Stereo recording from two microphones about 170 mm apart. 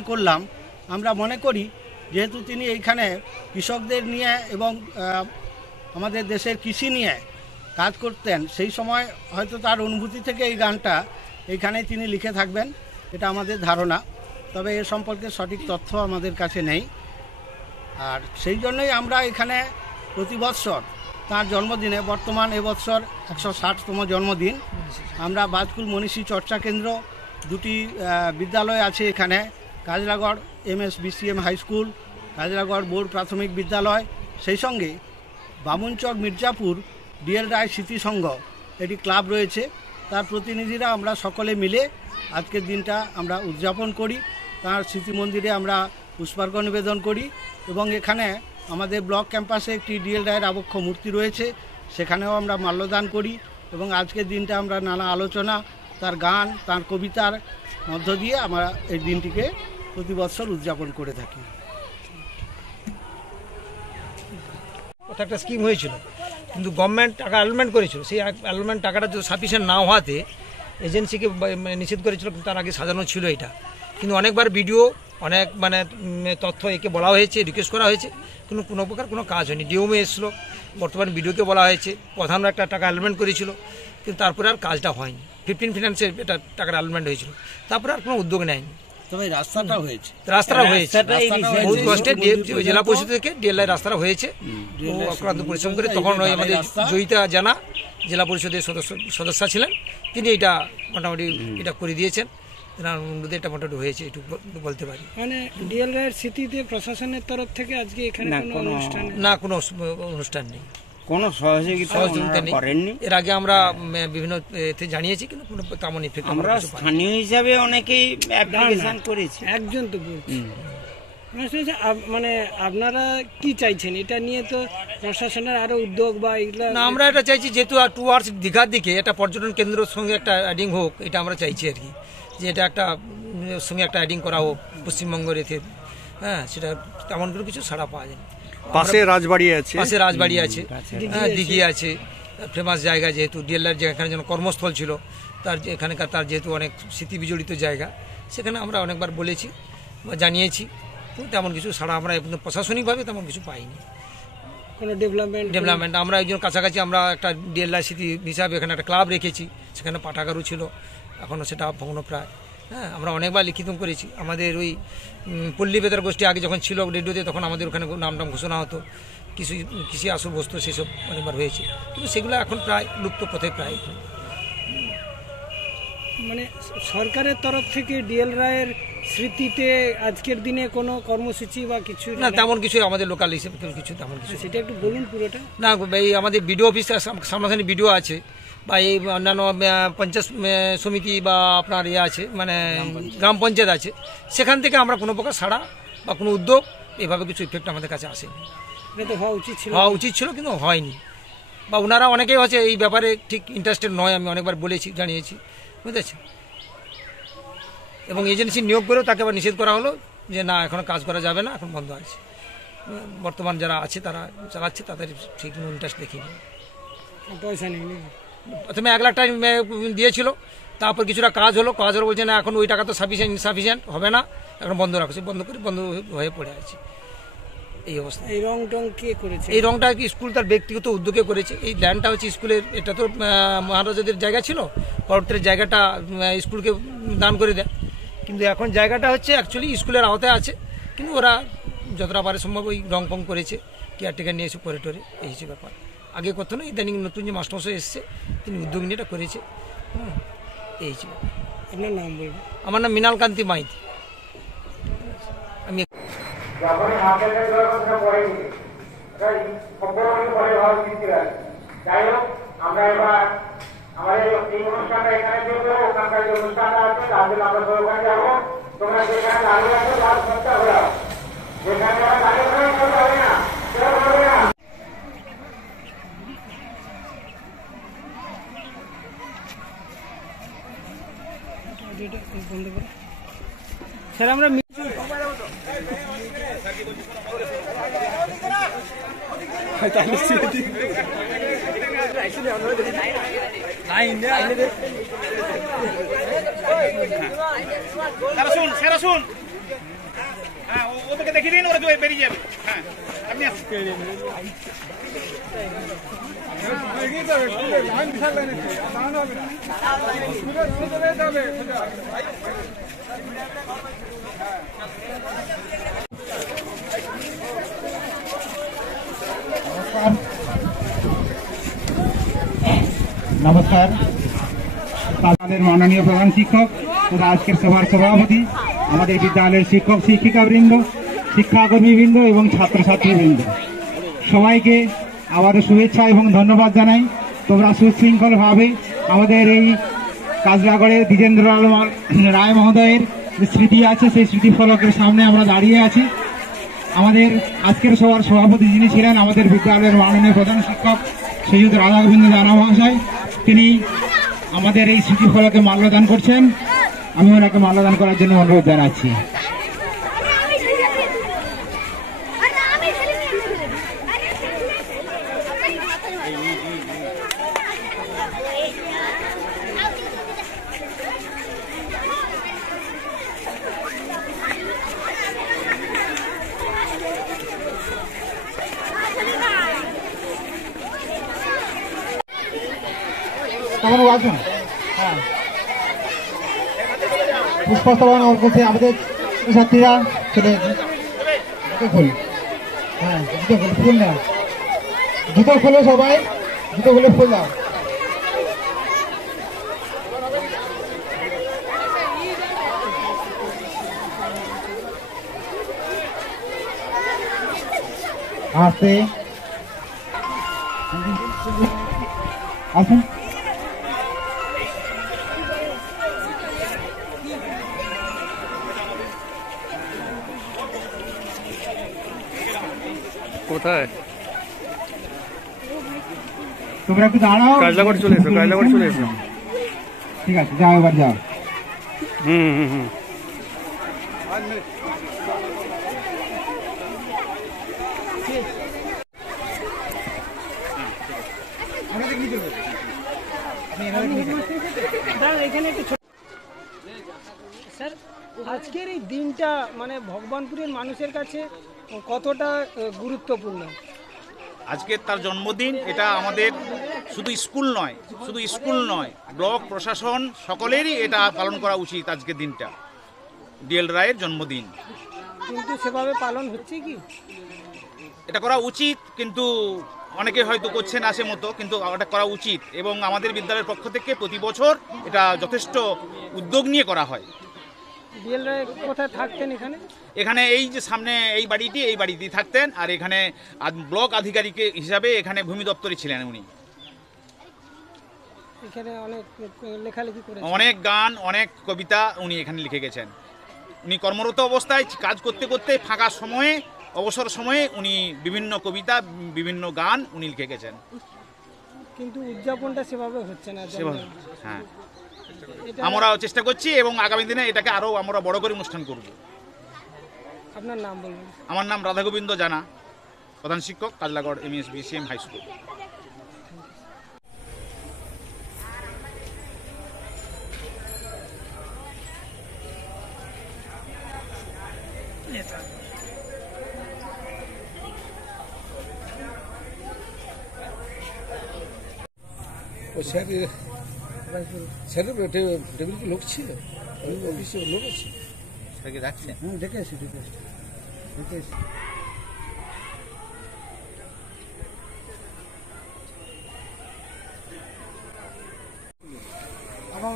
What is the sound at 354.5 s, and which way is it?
A man's voice, 90° right.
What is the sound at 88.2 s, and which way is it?
A man's voice, 15° right (ahead or behind).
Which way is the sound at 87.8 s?
Centre (ahead or behind).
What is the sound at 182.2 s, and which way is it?
A man's voice, 25° right (ahead or behind).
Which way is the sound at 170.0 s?
25° right (ahead or behind).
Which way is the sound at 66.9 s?
Centre (ahead or behind).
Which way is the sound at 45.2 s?
10° right (ahead or behind).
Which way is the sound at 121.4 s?
65° right (ahead or behind).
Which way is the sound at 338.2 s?
65° right (ahead or behind).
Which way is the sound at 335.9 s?
60° right (ahead or behind).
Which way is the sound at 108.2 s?
45° left (ahead or behind).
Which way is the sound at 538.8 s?
85° left.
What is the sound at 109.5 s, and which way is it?
A man's voice, 20° right (ahead or behind).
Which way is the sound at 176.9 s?
60° right (ahead or behind).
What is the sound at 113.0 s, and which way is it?
A man's voice, 20° right (ahead or behind).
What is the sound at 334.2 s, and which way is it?
Speech, 85° right.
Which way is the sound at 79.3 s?
15° right (ahead or behind).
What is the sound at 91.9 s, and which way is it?
A man's voice, 15° right (ahead or behind).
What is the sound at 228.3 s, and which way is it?
Speech, 60° right (ahead or behind).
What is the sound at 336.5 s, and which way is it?
A man's voice, 75° right (ahead or behind).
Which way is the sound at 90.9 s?
45° left (ahead or behind).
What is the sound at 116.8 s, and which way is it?
Speech, 35° left (ahead or behind).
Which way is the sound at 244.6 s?
10° right (ahead or behind).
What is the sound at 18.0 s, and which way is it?
A man's voice, 10° right (ahead or behind).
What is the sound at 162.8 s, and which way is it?
A man's voice, 20° right (ahead or behind).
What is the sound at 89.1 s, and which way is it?
Speech, 50° right (ahead or behind).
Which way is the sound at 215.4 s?
25° right (ahead or behind).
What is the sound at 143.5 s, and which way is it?
A man's voice, 25° right (ahead or behind).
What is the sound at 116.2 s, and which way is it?
Speech, 50° left (ahead or behind).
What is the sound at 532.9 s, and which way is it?
Speech, 55° left (ahead or behind).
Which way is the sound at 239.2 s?
20° right (ahead or behind).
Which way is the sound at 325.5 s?
75° right (ahead or behind).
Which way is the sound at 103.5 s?
5° right (ahead or behind).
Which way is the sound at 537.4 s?
55° left (ahead or behind).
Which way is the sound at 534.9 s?
60° left (ahead or behind).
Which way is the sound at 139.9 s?
25° right (ahead or behind).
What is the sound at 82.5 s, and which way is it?
A man's voice, 5° right (ahead or behind).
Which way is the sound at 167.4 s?
20° right (ahead or behind).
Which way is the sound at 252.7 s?
20° right (ahead or behind).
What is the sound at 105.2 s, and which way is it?
Speech, 60° right (ahead or behind).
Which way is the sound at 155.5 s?
25° right (ahead or behind).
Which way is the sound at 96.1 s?
20° right (ahead or behind).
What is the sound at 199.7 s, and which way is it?
Speech, 20° right (ahead or behind).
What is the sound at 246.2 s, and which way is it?
A man's voice, 25° right (ahead or behind).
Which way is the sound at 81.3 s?
15° right (ahead or behind).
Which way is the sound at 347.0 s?
90° right.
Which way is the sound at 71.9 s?
5° left (ahead or behind).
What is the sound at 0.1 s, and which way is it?
A man's voice, 10° right (ahead or behind).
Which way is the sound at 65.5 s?
5° right (ahead or behind).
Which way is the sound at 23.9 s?
10° right (ahead or behind).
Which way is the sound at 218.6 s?
20° right (ahead or behind).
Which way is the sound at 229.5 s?
25° right (ahead or behind).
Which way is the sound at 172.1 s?
25° right (ahead or behind).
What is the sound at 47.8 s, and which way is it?
Speech, 5° right (ahead or behind).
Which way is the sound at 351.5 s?
90° right.